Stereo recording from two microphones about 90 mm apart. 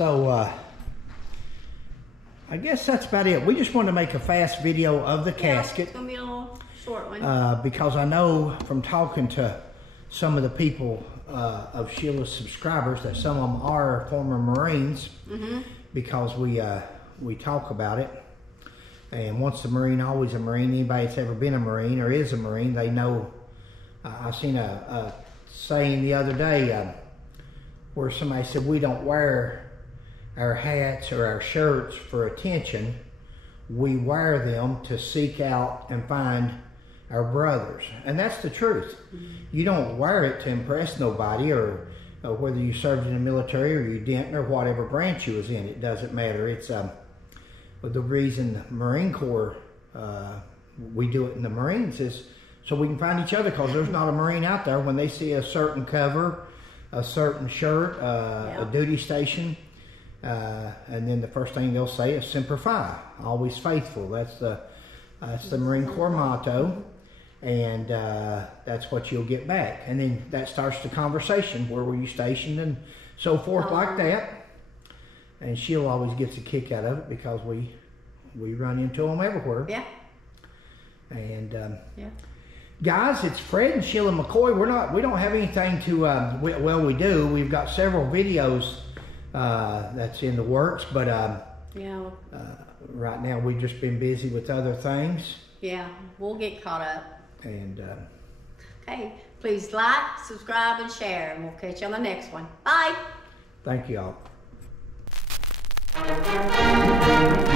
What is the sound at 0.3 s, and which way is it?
Speech, 40° right (ahead or behind).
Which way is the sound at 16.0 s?
25° right (ahead or behind).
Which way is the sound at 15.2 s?
5° right (ahead or behind).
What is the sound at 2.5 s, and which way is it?
Speech, 30° right (ahead or behind).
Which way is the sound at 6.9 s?
25° right (ahead or behind).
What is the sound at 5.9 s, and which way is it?
Speech, 5° right (ahead or behind).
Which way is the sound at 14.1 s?
35° right (ahead or behind).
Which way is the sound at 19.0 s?
30° right (ahead or behind).